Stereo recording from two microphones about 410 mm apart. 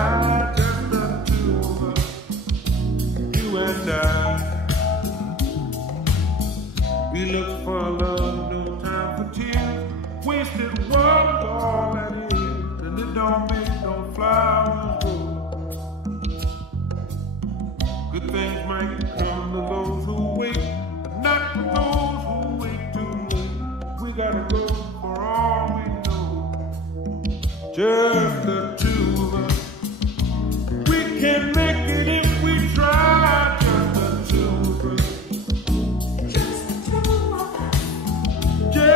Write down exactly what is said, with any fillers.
Just the two of us, you and I. We look for love, no time for tears. Wasted world, all that is, and it don't make no flowers grow. Good things might come to those who wait, but not to those who wait too late. We gotta go for all we know. Just the two of us. We can make it if we try. Just the two of us.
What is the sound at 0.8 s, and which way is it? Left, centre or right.
Music, right.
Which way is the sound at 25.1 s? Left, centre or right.
Right.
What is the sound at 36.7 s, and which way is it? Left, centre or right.
Music, left.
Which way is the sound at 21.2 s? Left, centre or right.
Left.